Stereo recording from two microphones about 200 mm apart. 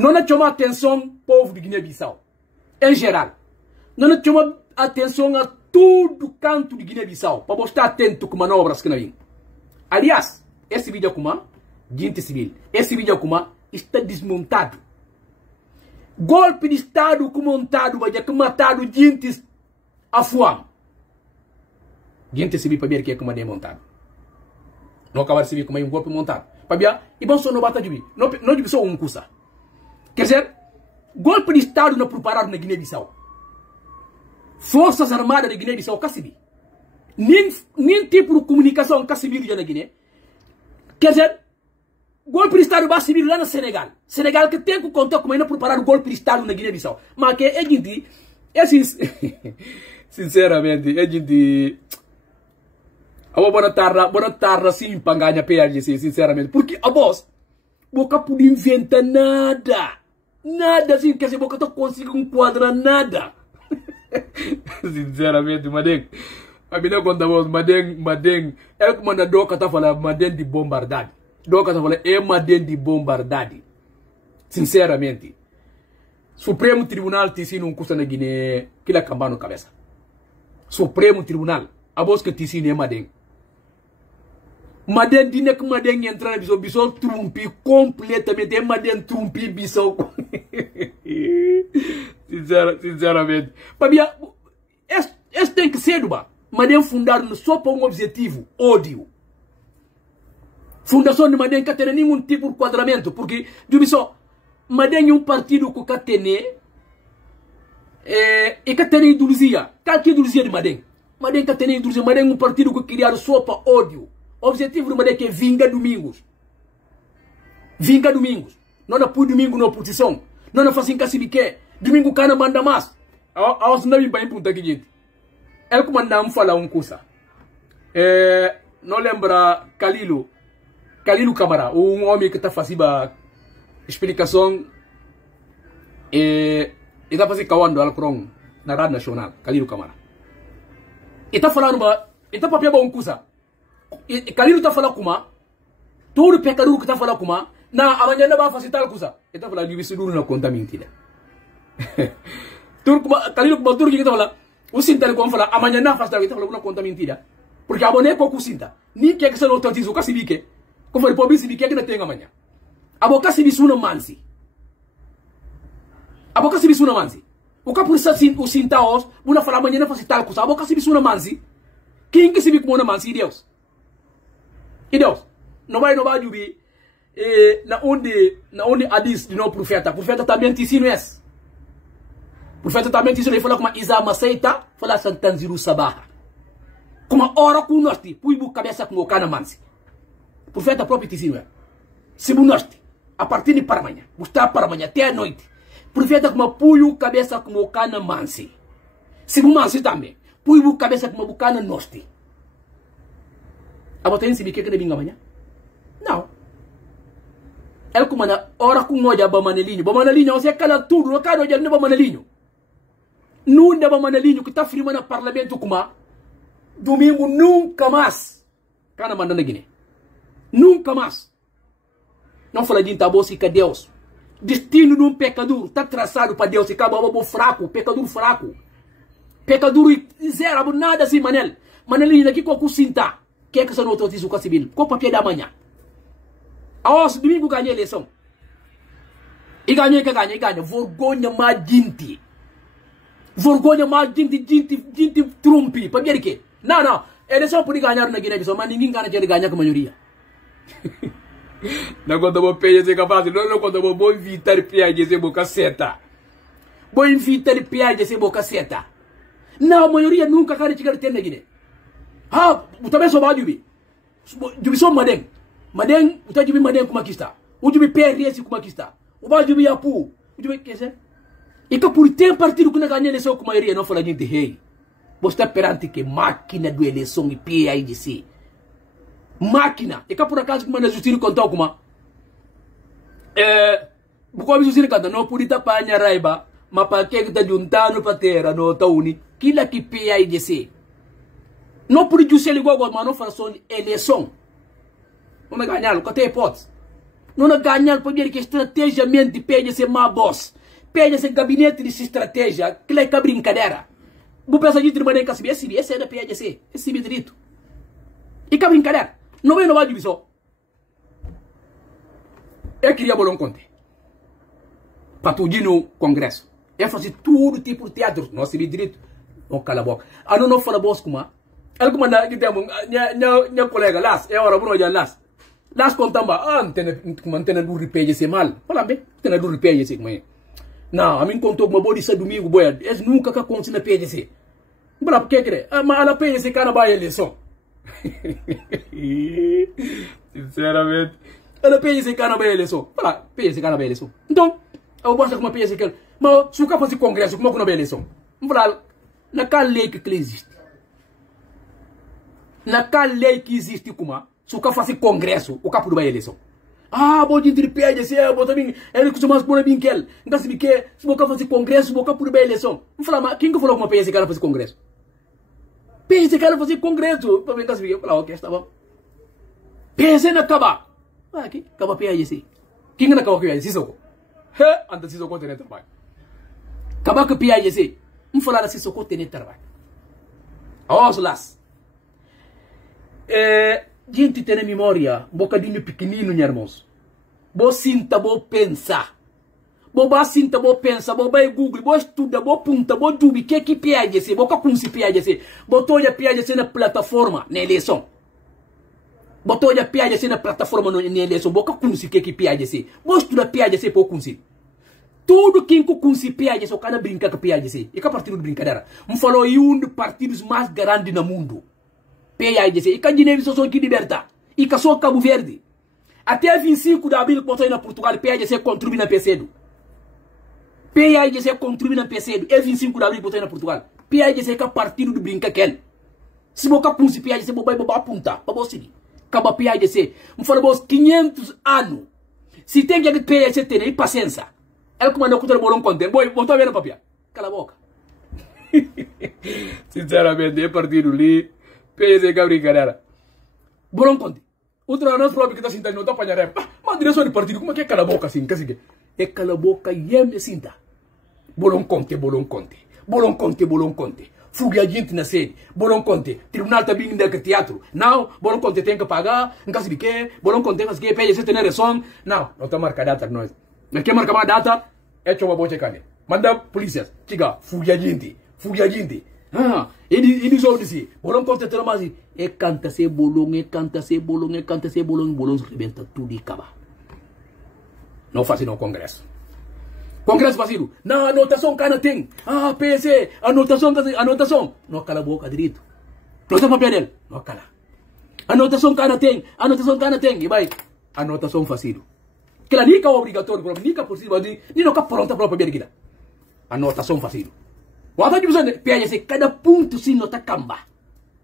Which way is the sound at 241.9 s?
Centre (ahead or behind).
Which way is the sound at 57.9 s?
20° left (ahead or behind).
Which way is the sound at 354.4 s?
10° right (ahead or behind).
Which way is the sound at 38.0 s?
Centre (ahead or behind).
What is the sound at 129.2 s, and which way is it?
Speech, centre (ahead or behind).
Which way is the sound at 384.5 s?
15° right (ahead or behind).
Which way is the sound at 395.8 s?
15° right (ahead or behind).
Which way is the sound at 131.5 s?
15° left (ahead or behind).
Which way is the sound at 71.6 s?
Centre (ahead or behind).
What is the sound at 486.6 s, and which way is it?
A man's voice, centre (ahead or behind).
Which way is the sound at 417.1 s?
Centre (ahead or behind).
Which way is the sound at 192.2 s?
Centre (ahead or behind).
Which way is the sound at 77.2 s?
Centre (ahead or behind).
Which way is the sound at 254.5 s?
Centre (ahead or behind).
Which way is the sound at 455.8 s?
15° left (ahead or behind).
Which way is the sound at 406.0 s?
Centre (ahead or behind).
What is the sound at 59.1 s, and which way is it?
Speech, centre (ahead or behind).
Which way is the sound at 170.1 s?
Centre (ahead or behind).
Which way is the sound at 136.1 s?
Centre (ahead or behind).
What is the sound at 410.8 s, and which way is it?
A woman's voice, centre (ahead or behind).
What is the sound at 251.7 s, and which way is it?
A man's voice, centre (ahead or behind).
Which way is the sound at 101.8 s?
15° left (ahead or behind).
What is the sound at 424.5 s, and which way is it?
A woman's voice, centre (ahead or behind).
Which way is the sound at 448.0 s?
15° left (ahead or behind).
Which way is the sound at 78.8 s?
10° right (ahead or behind).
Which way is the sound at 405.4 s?
Centre (ahead or behind).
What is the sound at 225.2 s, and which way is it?
Speech, centre (ahead or behind).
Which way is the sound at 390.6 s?
Centre (ahead or behind).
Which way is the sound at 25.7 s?
Centre (ahead or behind).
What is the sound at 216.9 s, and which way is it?
A woman's voice, 15° right (ahead or behind).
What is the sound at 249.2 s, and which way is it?
A man's voice, 10° right (ahead or behind).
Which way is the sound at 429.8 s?
Centre (ahead or behind).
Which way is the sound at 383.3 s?
15° right (ahead or behind).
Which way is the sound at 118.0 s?
Centre (ahead or behind).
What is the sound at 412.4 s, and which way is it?
A woman's voice, centre (ahead or behind).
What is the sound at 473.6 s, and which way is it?
Speech, centre (ahead or behind).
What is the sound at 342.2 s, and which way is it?
A woman's voice, centre (ahead or behind).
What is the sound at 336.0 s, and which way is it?
Speech, 10° right (ahead or behind).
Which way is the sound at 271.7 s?
Centre (ahead or behind).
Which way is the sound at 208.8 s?
Centre (ahead or behind).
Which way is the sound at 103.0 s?
Centre (ahead or behind).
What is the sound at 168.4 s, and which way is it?
Speech, centre (ahead or behind).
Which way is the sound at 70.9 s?
Centre (ahead or behind).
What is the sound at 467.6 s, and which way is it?
A man's voice, 15° left (ahead or behind).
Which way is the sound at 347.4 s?
15° left (ahead or behind).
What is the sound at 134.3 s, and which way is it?
Speech, 15° left (ahead or behind).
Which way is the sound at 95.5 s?
Centre (ahead or behind).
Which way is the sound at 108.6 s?
10° right (ahead or behind).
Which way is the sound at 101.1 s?
Centre (ahead or behind).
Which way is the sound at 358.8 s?
Centre (ahead or behind).